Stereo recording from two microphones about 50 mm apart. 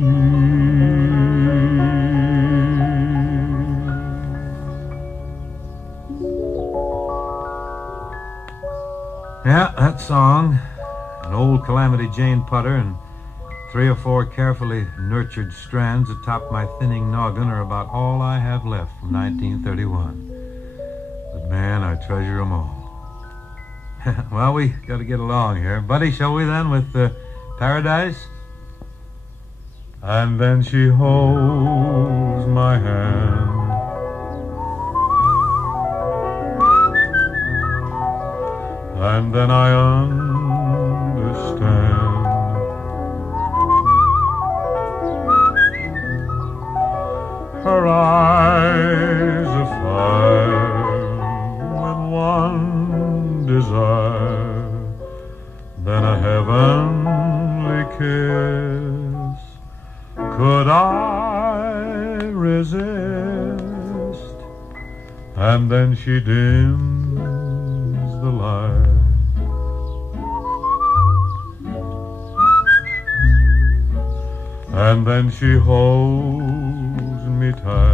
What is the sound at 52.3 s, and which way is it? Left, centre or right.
Music, left.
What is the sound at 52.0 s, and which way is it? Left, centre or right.
Music, left.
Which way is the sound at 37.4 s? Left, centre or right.
Centre.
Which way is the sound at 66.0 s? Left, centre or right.
Left.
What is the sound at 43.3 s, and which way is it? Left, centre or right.
Whistling, left.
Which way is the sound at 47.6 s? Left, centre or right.
Left.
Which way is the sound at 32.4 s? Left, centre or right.
Left.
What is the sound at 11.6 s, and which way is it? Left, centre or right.
Speech, left.